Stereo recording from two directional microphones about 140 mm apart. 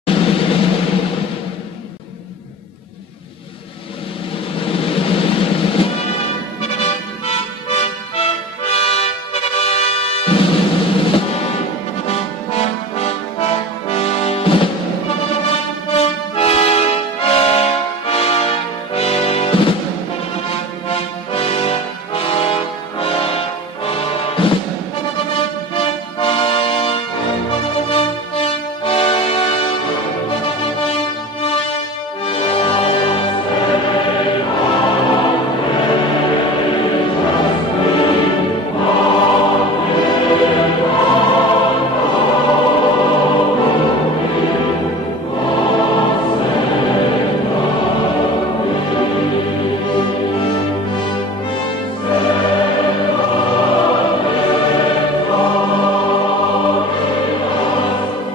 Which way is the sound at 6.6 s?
50° left (ahead or behind).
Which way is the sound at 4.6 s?
40° left (ahead or behind).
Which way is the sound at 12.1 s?
45° left (ahead or behind).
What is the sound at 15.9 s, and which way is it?
Music, 45° left (ahead or behind).